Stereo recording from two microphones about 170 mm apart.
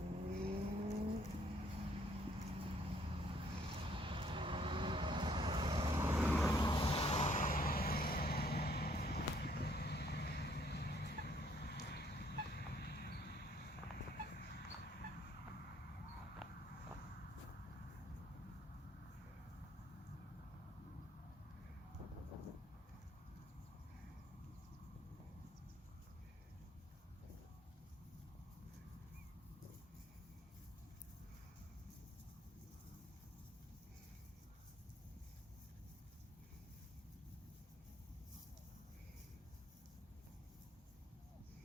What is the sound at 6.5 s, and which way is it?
Vehicle, 25° left (ahead or behind).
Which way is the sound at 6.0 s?
10° right (ahead or behind).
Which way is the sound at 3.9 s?
30° right (ahead or behind).